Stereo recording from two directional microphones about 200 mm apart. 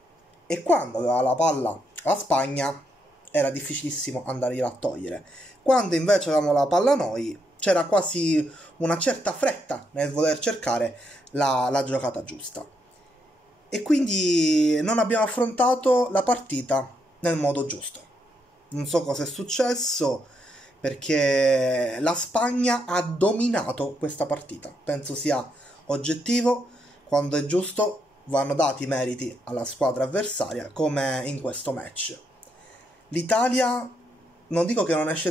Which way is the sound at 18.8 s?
Centre (ahead or behind).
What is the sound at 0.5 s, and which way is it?
Speech, 5° left (ahead or behind).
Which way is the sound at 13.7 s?
Centre (ahead or behind).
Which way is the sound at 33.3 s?
5° left (ahead or behind).